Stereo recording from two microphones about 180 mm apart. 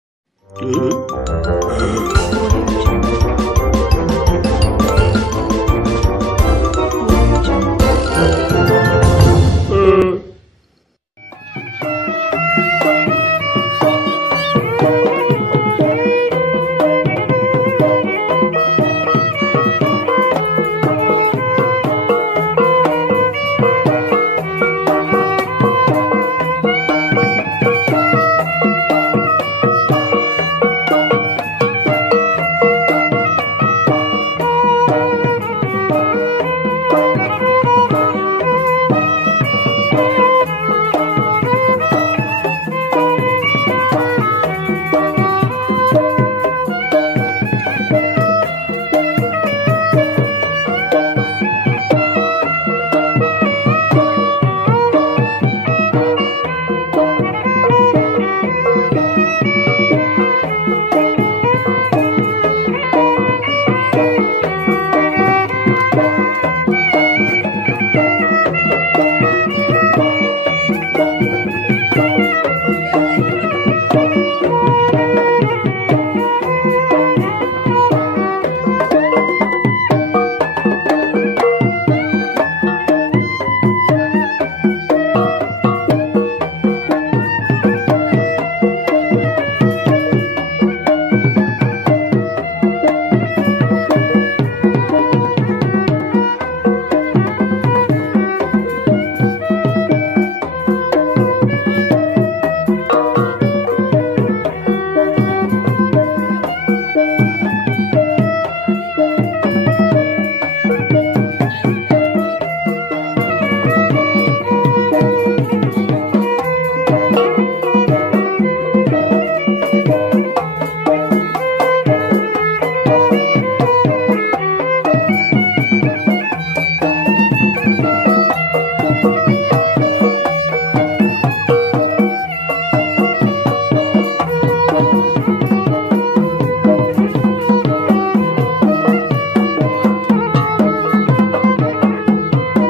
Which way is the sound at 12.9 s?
35° right (ahead or behind).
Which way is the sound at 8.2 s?
Centre (ahead or behind).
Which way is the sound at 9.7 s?
Centre (ahead or behind).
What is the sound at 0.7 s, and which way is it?
Music, centre (ahead or behind).